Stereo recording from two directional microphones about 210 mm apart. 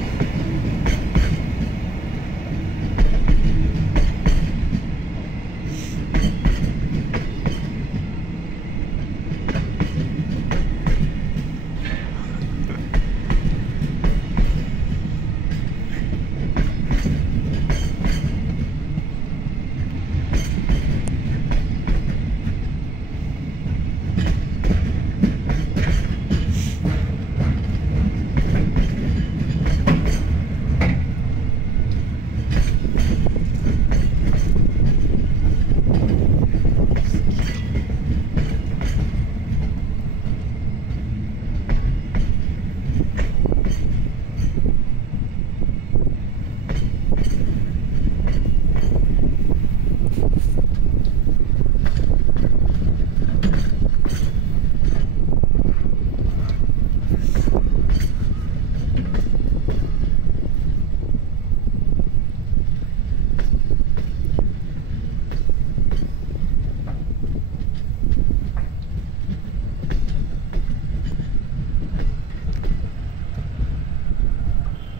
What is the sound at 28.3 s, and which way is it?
Train, 50° right (ahead or behind).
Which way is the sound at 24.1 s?
45° right (ahead or behind).